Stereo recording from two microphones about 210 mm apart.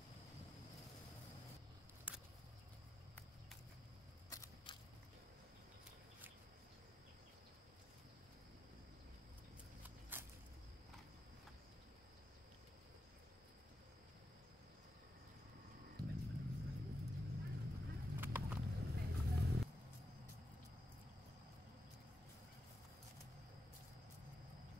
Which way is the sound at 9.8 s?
10° right (ahead or behind).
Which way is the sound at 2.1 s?
5° right (ahead or behind).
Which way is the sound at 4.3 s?
15° left (ahead or behind).